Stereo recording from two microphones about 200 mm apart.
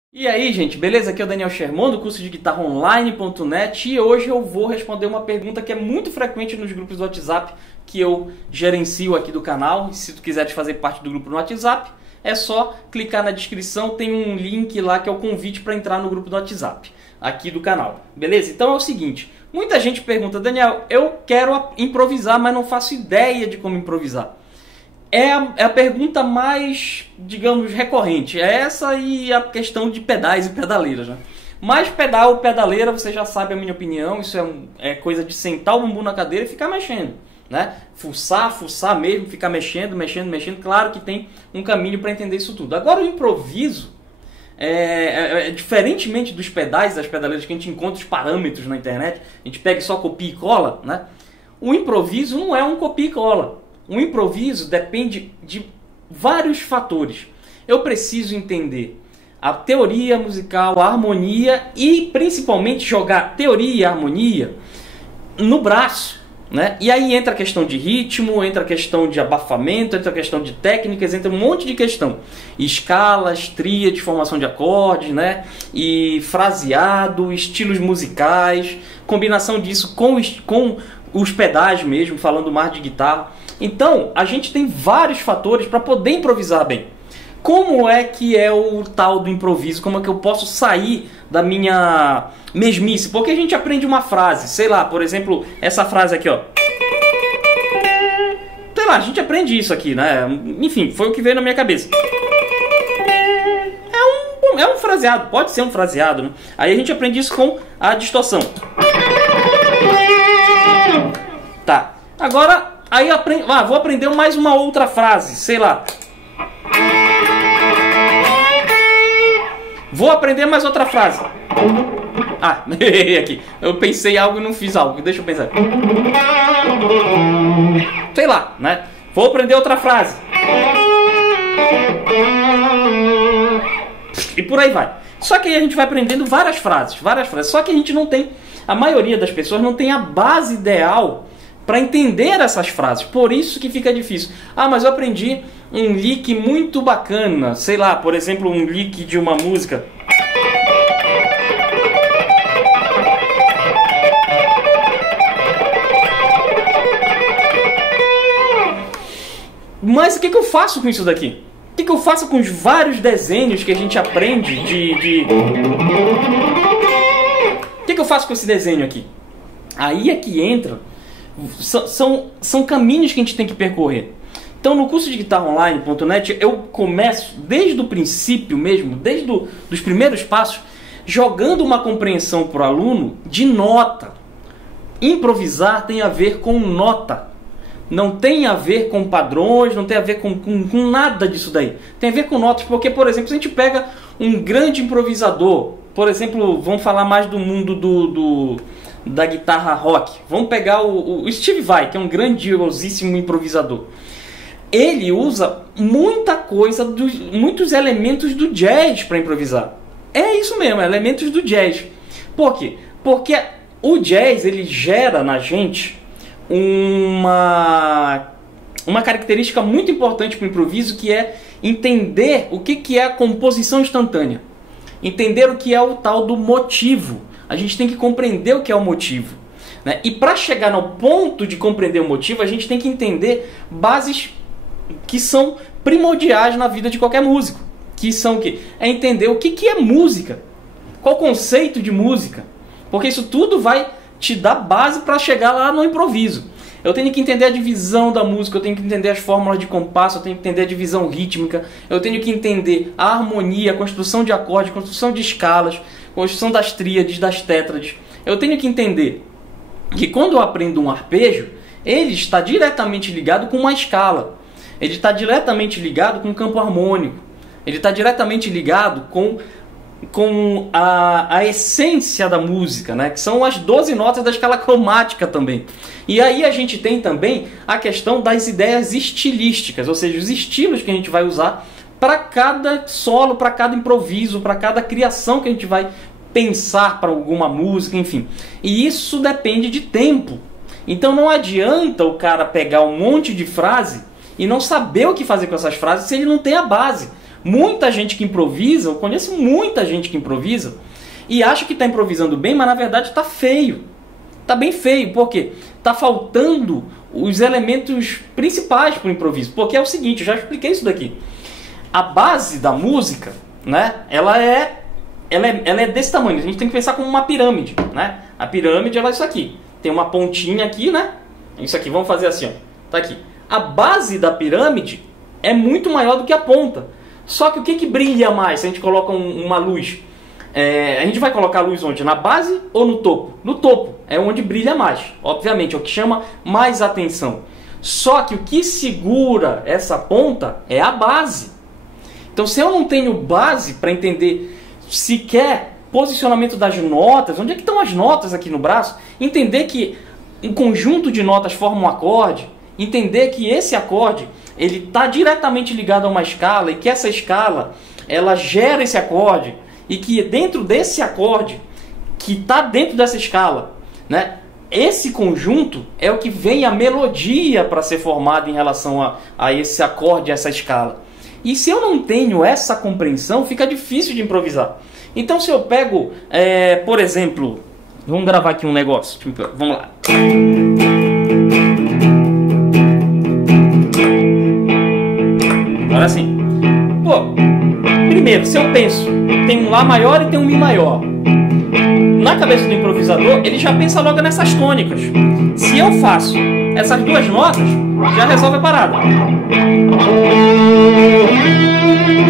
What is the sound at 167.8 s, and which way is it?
A woman's voice, centre (ahead or behind).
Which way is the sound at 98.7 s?
Centre (ahead or behind).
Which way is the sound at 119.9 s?
Centre (ahead or behind).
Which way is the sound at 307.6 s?
5° right (ahead or behind).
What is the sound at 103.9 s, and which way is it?
A man's voice, 5° right (ahead or behind).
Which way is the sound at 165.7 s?
35° left (ahead or behind).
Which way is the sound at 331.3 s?
5° right (ahead or behind).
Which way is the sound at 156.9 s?
35° left (ahead or behind).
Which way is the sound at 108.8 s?
35° left (ahead or behind).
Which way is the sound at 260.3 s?
5° right (ahead or behind).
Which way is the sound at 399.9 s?
35° left (ahead or behind).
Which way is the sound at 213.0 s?
5° right (ahead or behind).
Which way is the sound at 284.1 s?
5° right (ahead or behind).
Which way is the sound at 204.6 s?
Centre (ahead or behind).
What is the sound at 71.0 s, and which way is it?
Speech, 5° right (ahead or behind).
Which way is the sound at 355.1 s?
5° right (ahead or behind).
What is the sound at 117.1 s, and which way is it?
Music, 35° left (ahead or behind).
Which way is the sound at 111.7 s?
5° right (ahead or behind).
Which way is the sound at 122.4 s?
5° right (ahead or behind).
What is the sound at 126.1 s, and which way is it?
Music, 35° left (ahead or behind).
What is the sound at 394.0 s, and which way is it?
Speech, centre (ahead or behind).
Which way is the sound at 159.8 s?
Centre (ahead or behind).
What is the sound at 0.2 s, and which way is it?
Speech, 5° right (ahead or behind).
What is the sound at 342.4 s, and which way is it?
Speech, centre (ahead or behind).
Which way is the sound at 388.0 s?
5° right (ahead or behind).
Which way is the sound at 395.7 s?
Centre (ahead or behind).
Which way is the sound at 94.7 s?
Centre (ahead or behind).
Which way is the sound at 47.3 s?
5° right (ahead or behind).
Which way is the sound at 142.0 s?
Centre (ahead or behind).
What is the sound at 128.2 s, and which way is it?
A man's voice, centre (ahead or behind).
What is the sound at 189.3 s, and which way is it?
Speech, 10° right (ahead or behind).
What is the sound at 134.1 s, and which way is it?
Speech, 5° right (ahead or behind).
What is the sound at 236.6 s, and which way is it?
Speech, centre (ahead or behind).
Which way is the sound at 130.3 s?
35° left (ahead or behind).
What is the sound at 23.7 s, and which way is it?
Speech, centre (ahead or behind).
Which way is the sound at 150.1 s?
35° left (ahead or behind).